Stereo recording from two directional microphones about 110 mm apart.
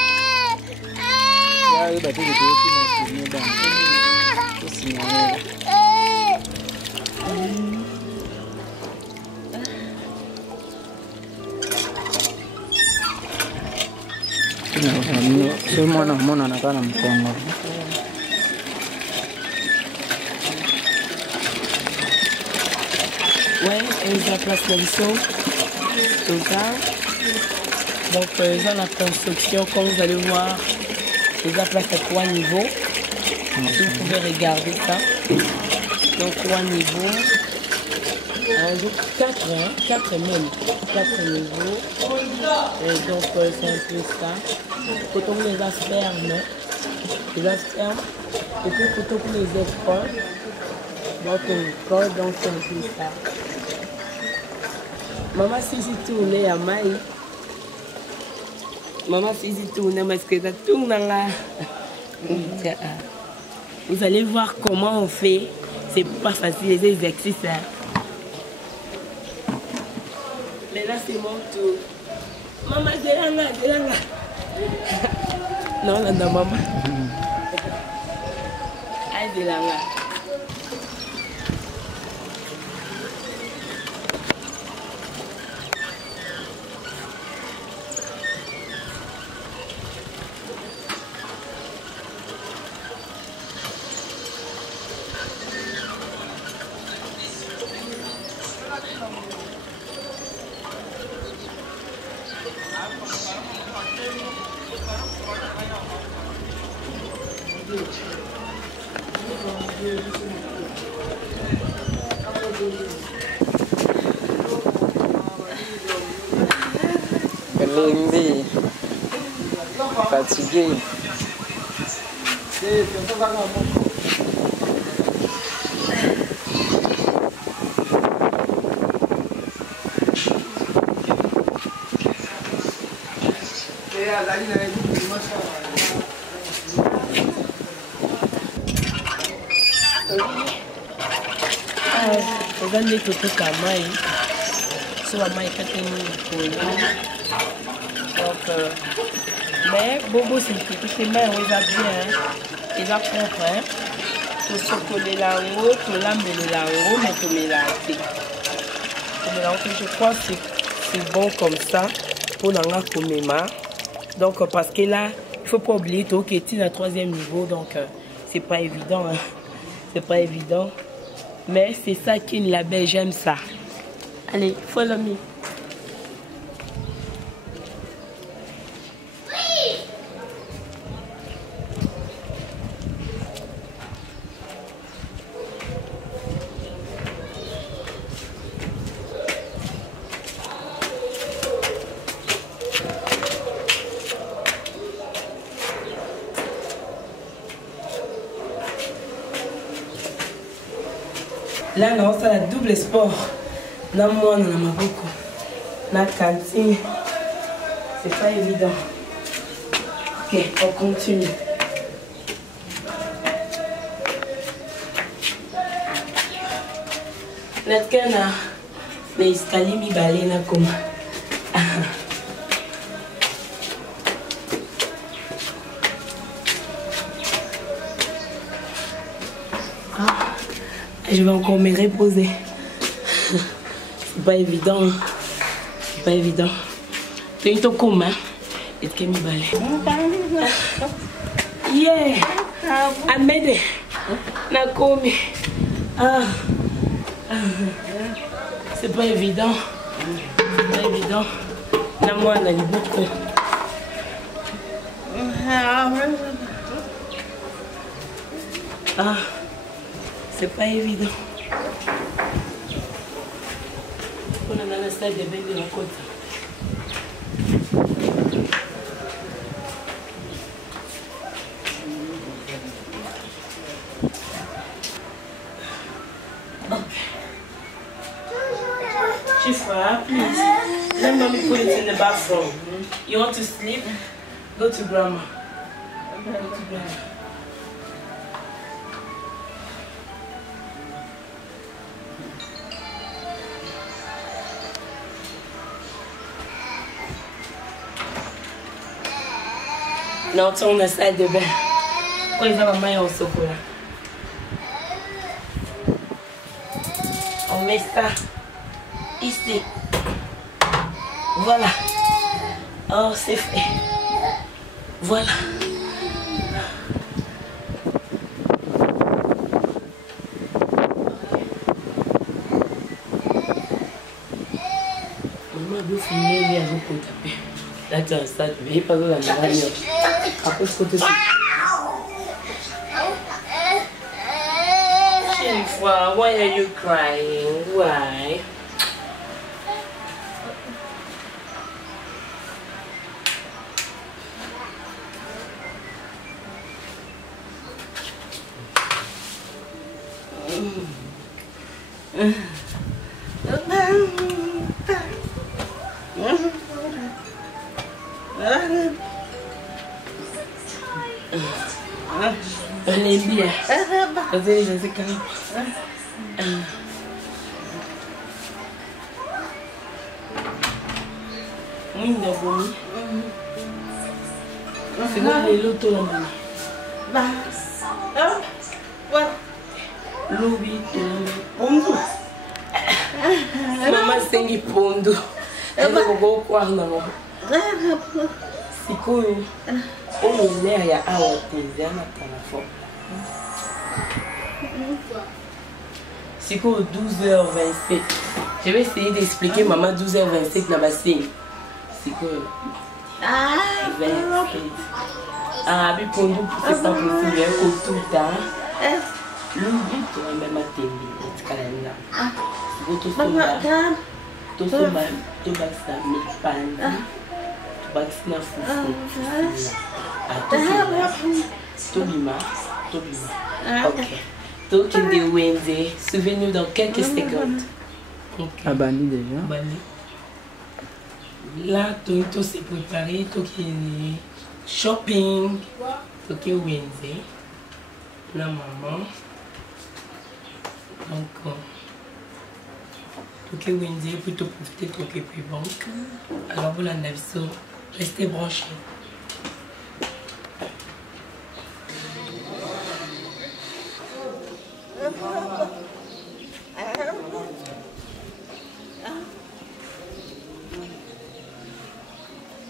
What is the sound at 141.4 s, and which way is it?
Speech, 10° left (ahead or behind).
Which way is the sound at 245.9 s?
5° left (ahead or behind).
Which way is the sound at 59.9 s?
15° right (ahead or behind).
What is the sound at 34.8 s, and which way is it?
Sewing machine, 15° right (ahead or behind).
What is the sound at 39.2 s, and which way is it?
Speech, 50° right (ahead or behind).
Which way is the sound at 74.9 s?
40° right (ahead or behind).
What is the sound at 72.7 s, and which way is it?
Speech, 40° right (ahead or behind).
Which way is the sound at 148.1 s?
15° left (ahead or behind).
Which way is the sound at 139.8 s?
5° left (ahead or behind).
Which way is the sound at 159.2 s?
5° left (ahead or behind).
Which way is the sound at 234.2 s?
35° right (ahead or behind).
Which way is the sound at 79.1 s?
10° left (ahead or behind).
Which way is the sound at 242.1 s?
5° right (ahead or behind).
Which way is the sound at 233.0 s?
35° right (ahead or behind).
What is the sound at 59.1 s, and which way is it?
Speech, 40° right (ahead or behind).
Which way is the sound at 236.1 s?
5° left (ahead or behind).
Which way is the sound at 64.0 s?
20° left (ahead or behind).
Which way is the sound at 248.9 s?
5° right (ahead or behind).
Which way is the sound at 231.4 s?
20° right (ahead or behind).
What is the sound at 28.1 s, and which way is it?
Speech, 15° right (ahead or behind).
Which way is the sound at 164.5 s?
10° left (ahead or behind).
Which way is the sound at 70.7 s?
15° right (ahead or behind).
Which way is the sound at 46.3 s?
45° right (ahead or behind).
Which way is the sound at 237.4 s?
Centre (ahead or behind).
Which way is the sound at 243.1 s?
20° right (ahead or behind).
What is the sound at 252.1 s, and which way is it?
Speech, 15° left (ahead or behind).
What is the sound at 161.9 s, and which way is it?
Pour, centre (ahead or behind).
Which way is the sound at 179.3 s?
10° right (ahead or behind).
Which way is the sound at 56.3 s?
40° right (ahead or behind).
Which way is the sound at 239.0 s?
15° left (ahead or behind).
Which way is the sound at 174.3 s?
10° right (ahead or behind).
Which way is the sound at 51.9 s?
10° right (ahead or behind).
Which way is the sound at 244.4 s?
10° right (ahead or behind).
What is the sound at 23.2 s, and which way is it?
Speech, 10° right (ahead or behind).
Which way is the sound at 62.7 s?
5° left (ahead or behind).